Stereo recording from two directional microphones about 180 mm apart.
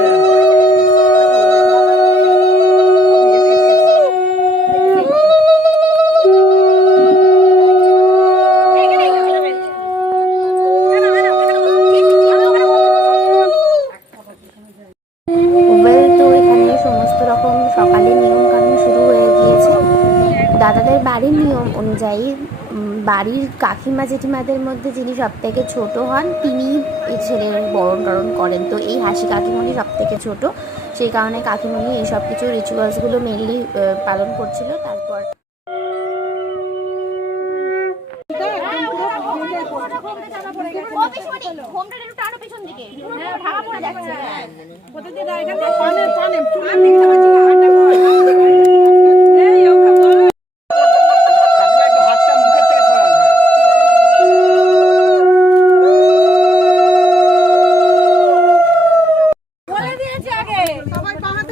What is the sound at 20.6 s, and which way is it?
A woman's voice, 20° right (ahead or behind).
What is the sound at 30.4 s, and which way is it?
A woman's voice, 15° right (ahead or behind).